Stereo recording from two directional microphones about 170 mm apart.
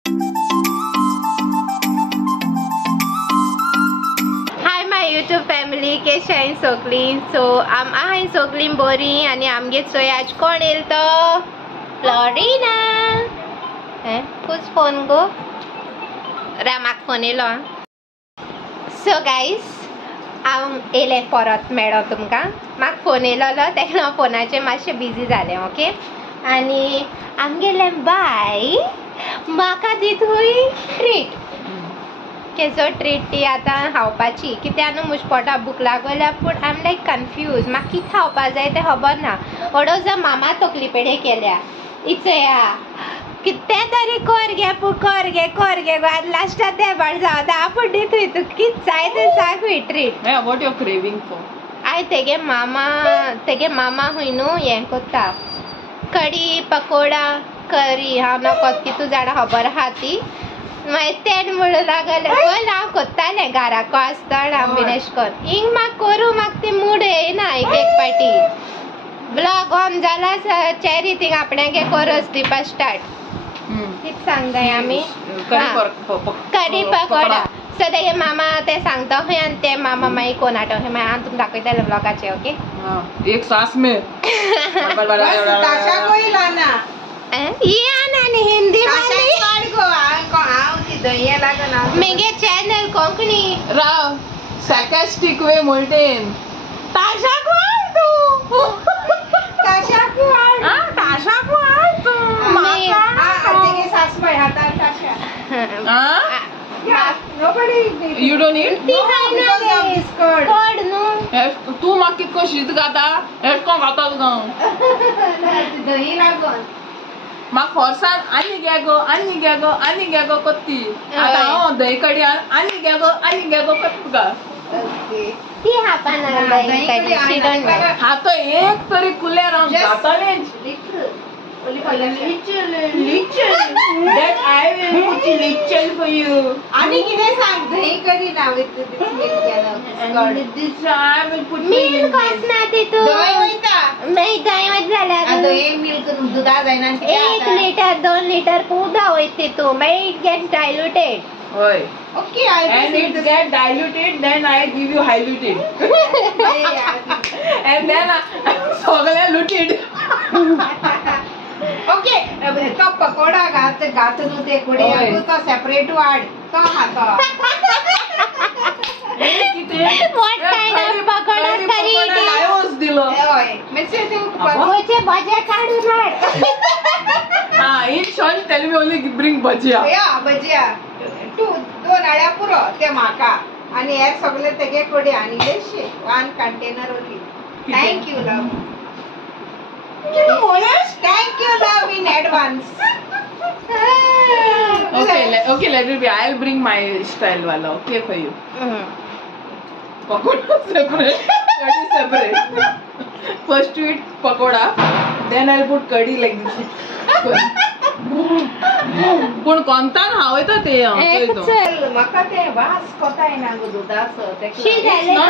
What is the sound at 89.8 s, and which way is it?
A woman's voice, 5° left (ahead or behind).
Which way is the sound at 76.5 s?
Centre (ahead or behind).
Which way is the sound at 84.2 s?
Centre (ahead or behind).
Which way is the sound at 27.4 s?
10° left (ahead or behind).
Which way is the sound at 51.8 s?
Centre (ahead or behind).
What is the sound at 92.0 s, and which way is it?
A woman's voice, 5° right (ahead or behind).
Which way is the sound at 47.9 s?
Centre (ahead or behind).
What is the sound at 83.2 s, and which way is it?
Speech, 25° right (ahead or behind).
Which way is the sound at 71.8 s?
Centre (ahead or behind).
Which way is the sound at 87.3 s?
Centre (ahead or behind).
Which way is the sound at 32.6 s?
Centre (ahead or behind).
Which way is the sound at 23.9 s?
5° right (ahead or behind).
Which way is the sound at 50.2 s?
25° right (ahead or behind).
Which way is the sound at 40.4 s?
35° left (ahead or behind).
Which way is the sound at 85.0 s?
20° right (ahead or behind).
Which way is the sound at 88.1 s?
15° right (ahead or behind).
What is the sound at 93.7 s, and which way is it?
Speech, 25° right (ahead or behind).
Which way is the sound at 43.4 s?
Centre (ahead or behind).